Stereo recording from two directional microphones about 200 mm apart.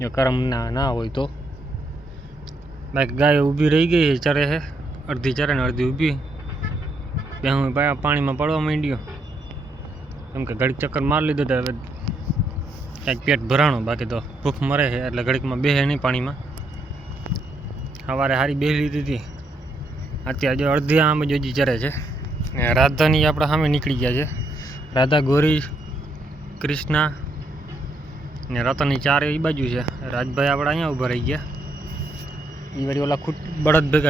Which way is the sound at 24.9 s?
25° left (ahead or behind).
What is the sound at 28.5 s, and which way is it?
Speech, centre (ahead or behind).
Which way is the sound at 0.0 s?
15° left (ahead or behind).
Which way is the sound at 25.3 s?
10° left (ahead or behind).